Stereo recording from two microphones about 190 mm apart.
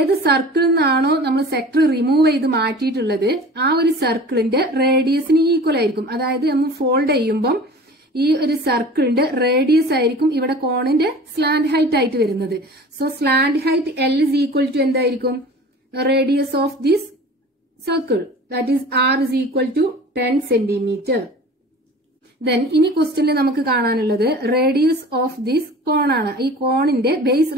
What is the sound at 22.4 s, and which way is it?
A woman's voice, 60° right (ahead or behind).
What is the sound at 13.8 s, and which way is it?
A woman's voice, 60° right (ahead or behind).